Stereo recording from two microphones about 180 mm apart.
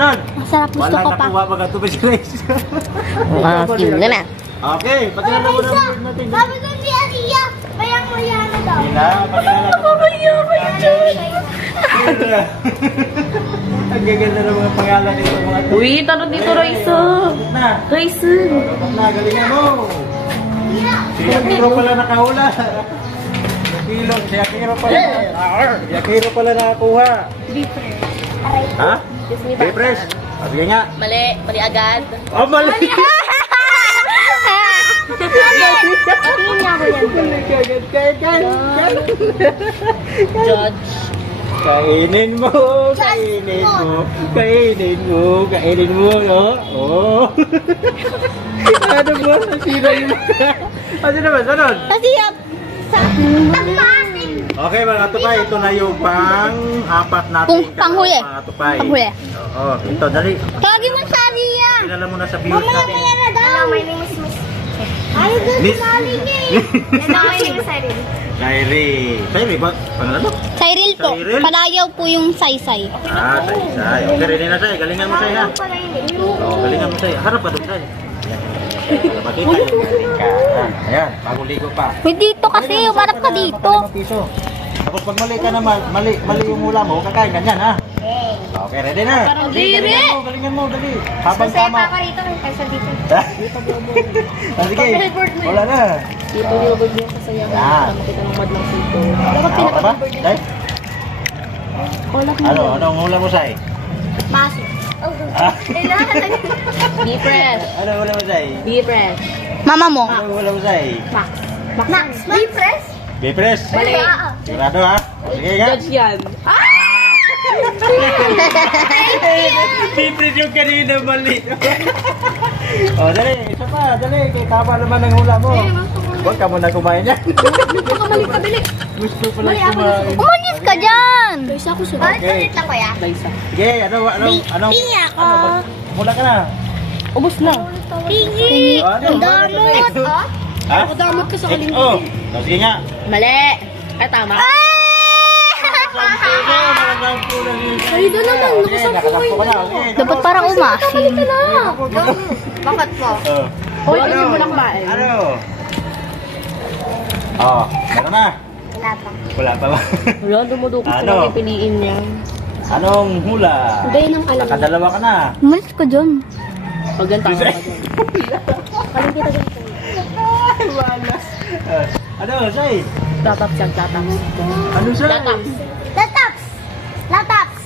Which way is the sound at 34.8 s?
Centre (ahead or behind).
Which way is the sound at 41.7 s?
30° right (ahead or behind).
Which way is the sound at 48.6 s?
Centre (ahead or behind).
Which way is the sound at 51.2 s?
Centre (ahead or behind).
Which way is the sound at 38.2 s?
30° right (ahead or behind).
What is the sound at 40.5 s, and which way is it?
Speech, 50° left (ahead or behind).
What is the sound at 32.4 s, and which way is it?
Speech, 20° right (ahead or behind).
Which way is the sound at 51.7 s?
20° right (ahead or behind).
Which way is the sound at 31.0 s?
65° left (ahead or behind).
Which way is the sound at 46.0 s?
40° right (ahead or behind).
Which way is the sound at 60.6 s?
45° right (ahead or behind).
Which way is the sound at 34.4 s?
15° right (ahead or behind).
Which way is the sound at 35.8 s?
Centre (ahead or behind).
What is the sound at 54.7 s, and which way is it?
A man's voice, 25° right (ahead or behind).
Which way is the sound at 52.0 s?
30° right (ahead or behind).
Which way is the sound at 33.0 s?
10° right (ahead or behind).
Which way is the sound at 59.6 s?
5° right (ahead or behind).